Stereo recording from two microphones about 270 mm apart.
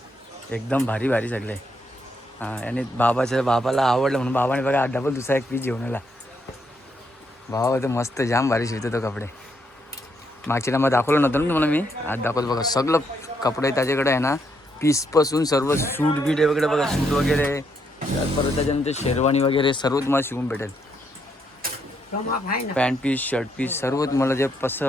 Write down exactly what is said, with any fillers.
एकदम भारी भारी सगळे. हां आणि बाबाच्या बाबाला आवडलं म्हणून बाबाने बघा डबल दुसरा एक पीस घेऊन आला. बाबा तर मस्त जाम भारी शिवतो तो कपडे. मागच्या टायमा दाखवलं नव्हतं ना तुम्हाला मी, आज दाखवलं बघा. सगळं कपडे त्याच्याकडे आहे ना, पीसपासून सर्व सूट बीट वगैरे बघा, सूट वगैरे परत त्याच्यानंतर शेरवानी वगैरे सर्व तुम्हाला शिवून भेटेल. पॅन्ट पीस शर्ट पीस सर्व तुम्हाला जे पस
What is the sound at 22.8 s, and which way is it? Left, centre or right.
A man's voice, centre.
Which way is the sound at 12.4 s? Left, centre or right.
Centre.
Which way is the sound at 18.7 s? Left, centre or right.
Left.